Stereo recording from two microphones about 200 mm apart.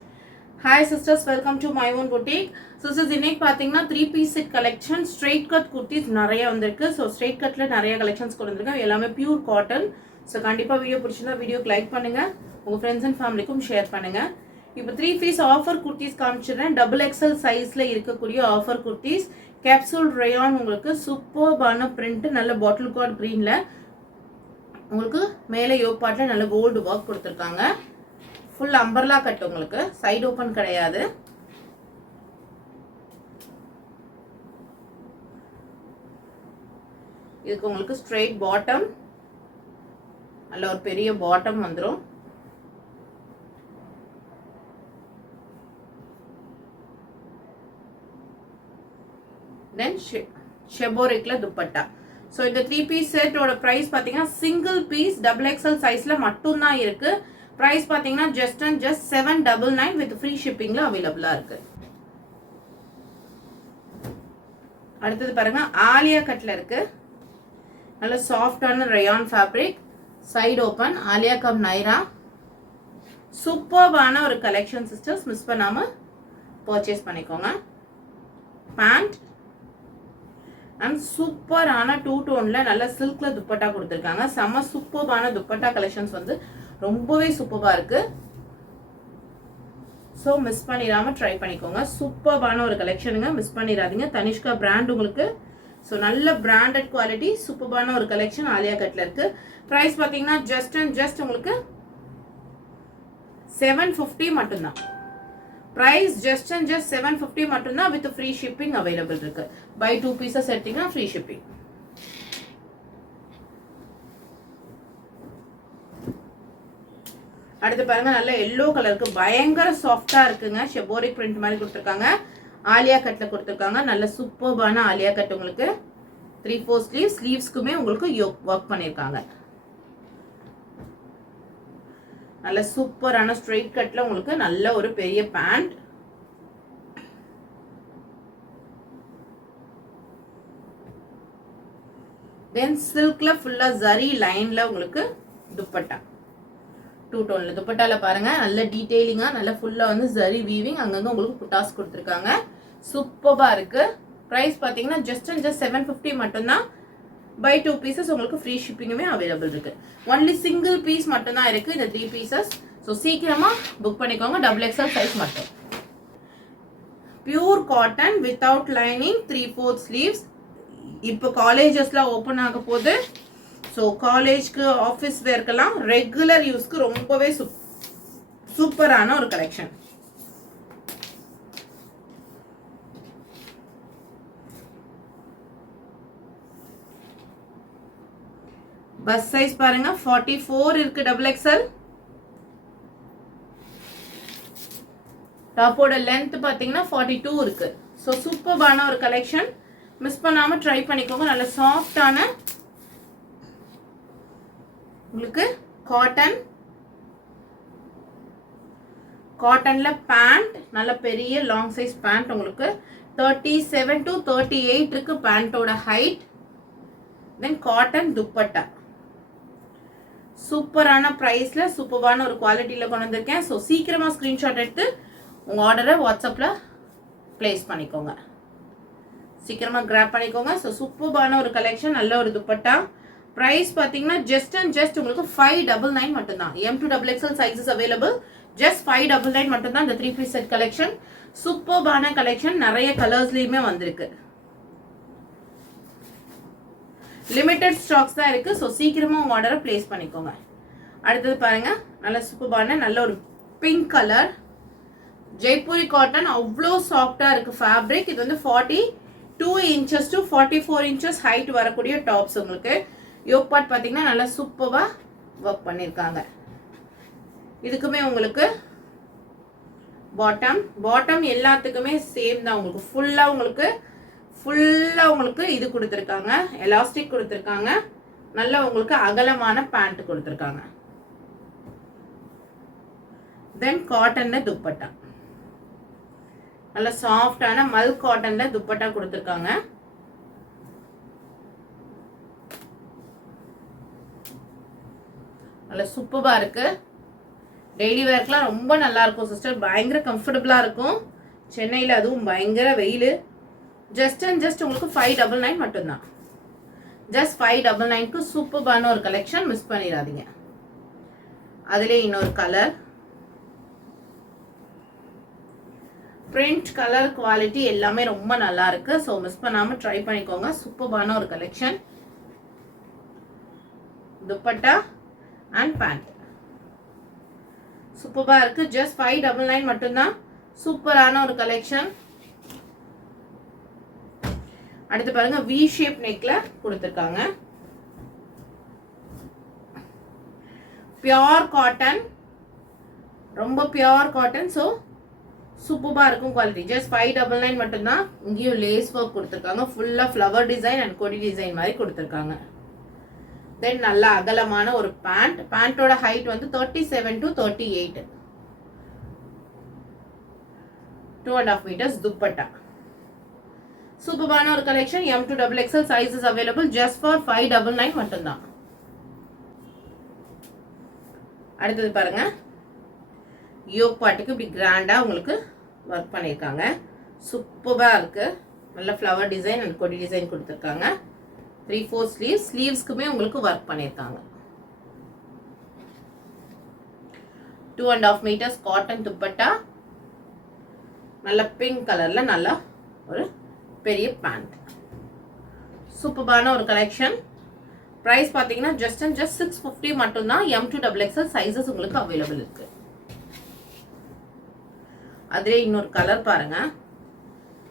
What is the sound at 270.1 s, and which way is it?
A woman's voice, 10° left (ahead or behind).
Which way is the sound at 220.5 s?
10° left (ahead or behind).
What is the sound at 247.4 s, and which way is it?
A woman's voice, 10° left (ahead or behind).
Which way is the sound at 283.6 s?
10° left (ahead or behind).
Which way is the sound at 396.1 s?
10° left (ahead or behind).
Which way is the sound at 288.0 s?
10° left (ahead or behind).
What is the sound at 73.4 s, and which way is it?
A woman's voice, 10° left (ahead or behind).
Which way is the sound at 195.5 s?
10° left (ahead or behind).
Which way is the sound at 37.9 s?
10° left (ahead or behind).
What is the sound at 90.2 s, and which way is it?
A woman's voice, 10° left (ahead or behind).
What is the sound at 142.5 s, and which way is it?
A woman's voice, 15° left (ahead or behind).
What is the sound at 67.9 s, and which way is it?
A woman's voice, 10° left (ahead or behind).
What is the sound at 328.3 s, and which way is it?
A woman's voice, 10° left (ahead or behind).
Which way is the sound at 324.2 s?
10° left (ahead or behind).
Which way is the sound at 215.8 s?
15° left (ahead or behind).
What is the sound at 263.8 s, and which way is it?
A woman's voice, 15° left (ahead or behind).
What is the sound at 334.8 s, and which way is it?
A woman's voice, 10° left (ahead or behind).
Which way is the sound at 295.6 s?
10° left (ahead or behind).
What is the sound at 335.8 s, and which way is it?
A woman's voice, 10° left (ahead or behind).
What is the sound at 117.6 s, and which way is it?
A woman's voice, 15° left (ahead or behind).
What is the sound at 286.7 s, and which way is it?
A woman's voice, 10° left (ahead or behind).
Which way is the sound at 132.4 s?
15° left (ahead or behind).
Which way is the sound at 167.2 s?
15° left (ahead or behind).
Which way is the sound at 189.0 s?
15° left (ahead or behind).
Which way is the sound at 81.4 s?
10° left (ahead or behind).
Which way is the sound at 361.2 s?
10° left (ahead or behind).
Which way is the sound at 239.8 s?
10° left (ahead or behind).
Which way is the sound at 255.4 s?
20° left (ahead or behind).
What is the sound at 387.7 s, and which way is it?
Speech, 5° left (ahead or behind).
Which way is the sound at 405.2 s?
10° left (ahead or behind).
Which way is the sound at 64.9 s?
10° left (ahead or behind).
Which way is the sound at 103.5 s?
10° left (ahead or behind).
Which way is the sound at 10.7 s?
10° left (ahead or behind).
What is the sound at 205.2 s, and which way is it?
Speech, 10° left (ahead or behind).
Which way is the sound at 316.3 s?
10° left (ahead or behind).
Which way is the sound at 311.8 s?
10° left (ahead or behind).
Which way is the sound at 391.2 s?
10° left (ahead or behind).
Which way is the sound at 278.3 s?
10° left (ahead or behind).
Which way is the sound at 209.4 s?
10° left (ahead or behind).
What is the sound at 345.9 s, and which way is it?
A woman's voice, 15° left (ahead or behind).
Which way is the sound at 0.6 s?
10° left (ahead or behind).